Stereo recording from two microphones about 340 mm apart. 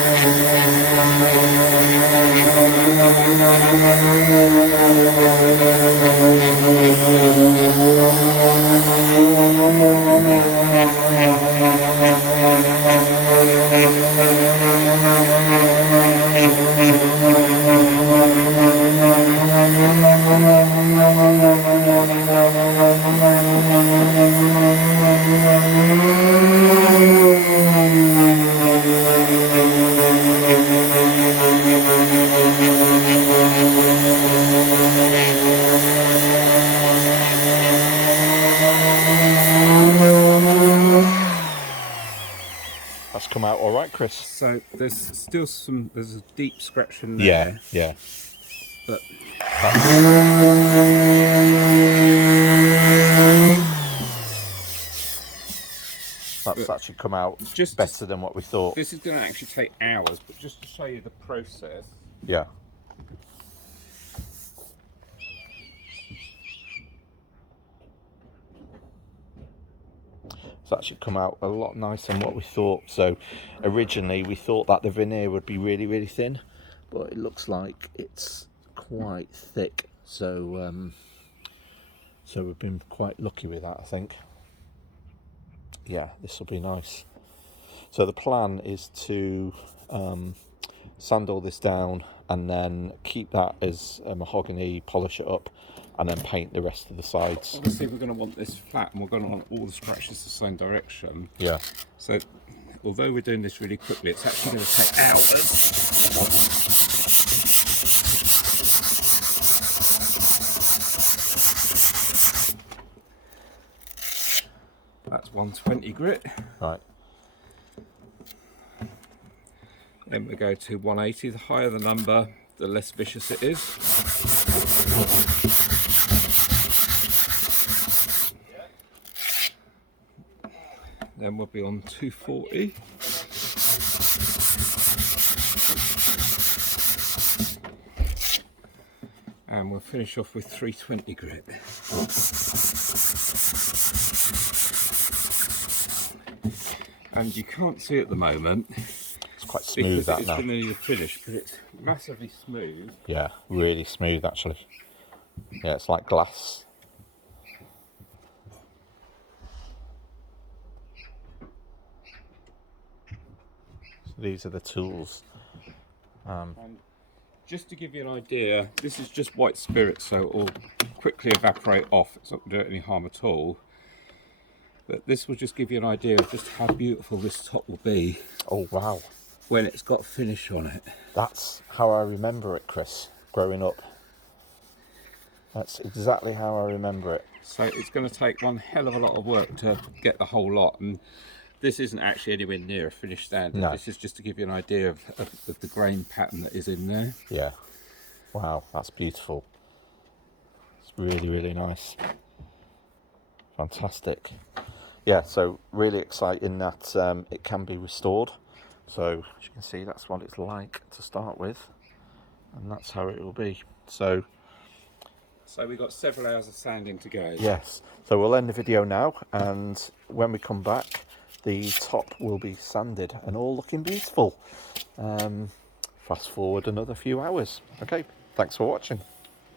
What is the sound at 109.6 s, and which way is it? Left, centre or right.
Rub, centre.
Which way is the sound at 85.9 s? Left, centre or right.
Centre.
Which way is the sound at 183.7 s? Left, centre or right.
Centre.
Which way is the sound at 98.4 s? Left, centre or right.
Left.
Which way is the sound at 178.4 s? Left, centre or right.
Centre.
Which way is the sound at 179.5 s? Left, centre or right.
Left.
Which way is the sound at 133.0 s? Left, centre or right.
Centre.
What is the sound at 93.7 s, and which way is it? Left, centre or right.
Speech, left.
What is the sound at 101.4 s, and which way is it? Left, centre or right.
Speech, centre.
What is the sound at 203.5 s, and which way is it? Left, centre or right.
Speech, centre.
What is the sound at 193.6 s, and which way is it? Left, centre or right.
Speech, centre.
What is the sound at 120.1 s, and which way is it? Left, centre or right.
Speech, left.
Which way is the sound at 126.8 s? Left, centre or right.
Centre.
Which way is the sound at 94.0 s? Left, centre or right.
Centre.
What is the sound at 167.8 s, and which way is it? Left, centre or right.
Speech, centre.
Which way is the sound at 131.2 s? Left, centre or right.
Left.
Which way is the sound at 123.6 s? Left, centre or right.
Centre.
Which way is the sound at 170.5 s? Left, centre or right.
Centre.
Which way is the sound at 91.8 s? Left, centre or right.
Centre.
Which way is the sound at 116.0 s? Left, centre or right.
Left.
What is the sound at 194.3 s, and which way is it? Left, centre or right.
Speech, left.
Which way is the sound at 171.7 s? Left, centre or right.
Left.